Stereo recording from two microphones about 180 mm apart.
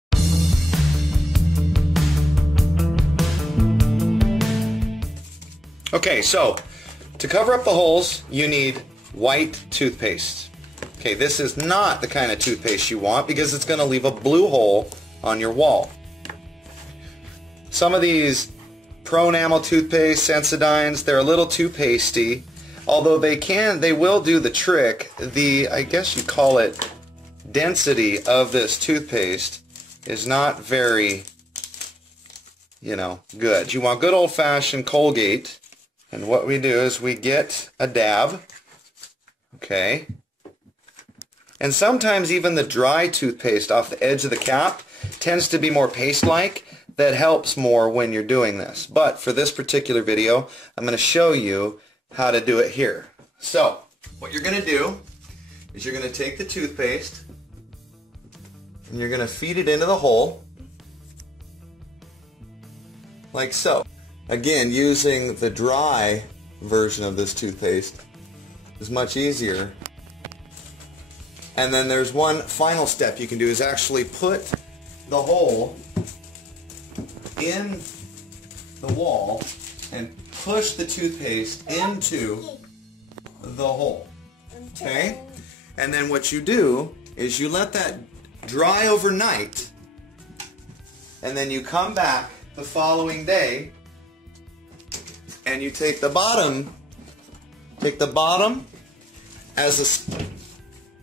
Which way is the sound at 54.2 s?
Centre (ahead or behind).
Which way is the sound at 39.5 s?
Centre (ahead or behind).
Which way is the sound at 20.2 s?
Centre (ahead or behind).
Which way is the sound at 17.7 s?
Centre (ahead or behind).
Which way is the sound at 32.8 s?
Centre (ahead or behind).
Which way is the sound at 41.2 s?
Centre (ahead or behind).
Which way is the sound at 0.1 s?
Centre (ahead or behind).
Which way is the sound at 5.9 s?
Centre (ahead or behind).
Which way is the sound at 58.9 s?
25° left (ahead or behind).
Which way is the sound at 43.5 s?
5° right (ahead or behind).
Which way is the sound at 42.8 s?
10° left (ahead or behind).